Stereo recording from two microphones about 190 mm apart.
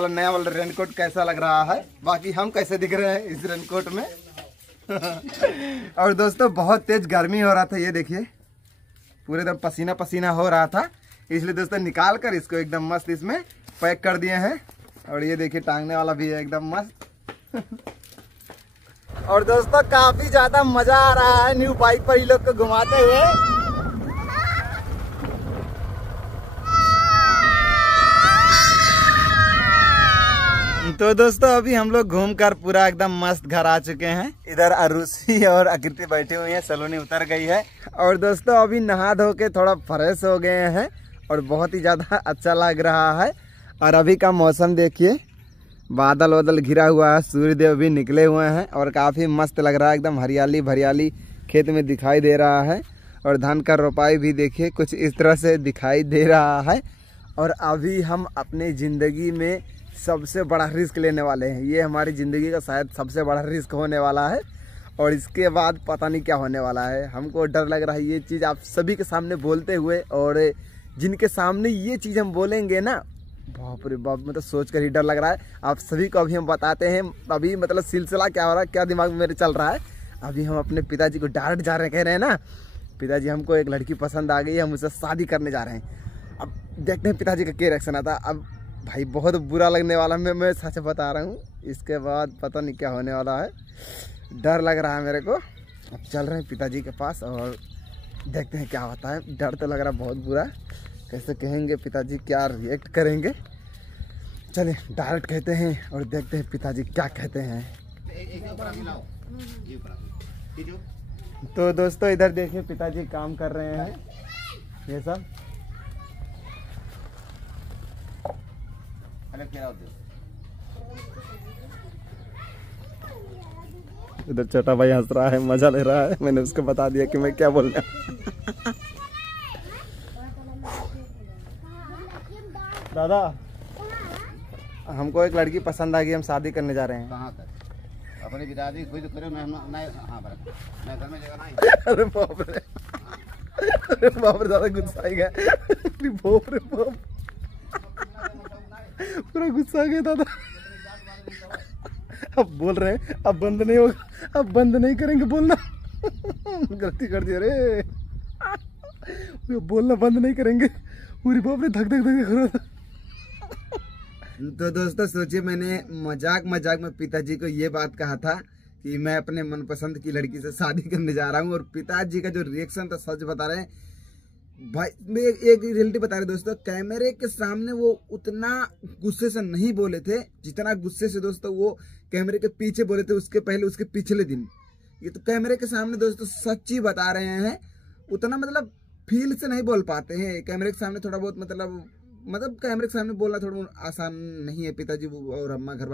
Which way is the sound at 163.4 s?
15° left (ahead or behind).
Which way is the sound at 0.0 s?
5° right (ahead or behind).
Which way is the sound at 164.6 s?
5° left (ahead or behind).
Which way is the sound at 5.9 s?
15° left (ahead or behind).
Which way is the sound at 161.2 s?
10° left (ahead or behind).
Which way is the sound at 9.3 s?
5° left (ahead or behind).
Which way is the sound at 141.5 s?
15° left (ahead or behind).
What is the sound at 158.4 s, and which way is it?
Fowl, 15° left (ahead or behind).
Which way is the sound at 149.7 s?
5° left (ahead or behind).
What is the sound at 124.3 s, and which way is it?
A man's voice, 10° right (ahead or behind).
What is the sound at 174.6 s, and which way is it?
A man's voice, 5° left (ahead or behind).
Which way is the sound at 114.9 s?
15° left (ahead or behind).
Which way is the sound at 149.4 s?
15° left (ahead or behind).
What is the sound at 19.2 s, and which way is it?
Speech, 15° left (ahead or behind).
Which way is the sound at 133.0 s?
25° left (ahead or behind).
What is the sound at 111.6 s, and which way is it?
Speech, 15° left (ahead or behind).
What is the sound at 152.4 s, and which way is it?
Speech, 10° left (ahead or behind).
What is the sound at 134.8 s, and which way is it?
Speech, 10° left (ahead or behind).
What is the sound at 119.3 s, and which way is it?
Speech, 20° left (ahead or behind).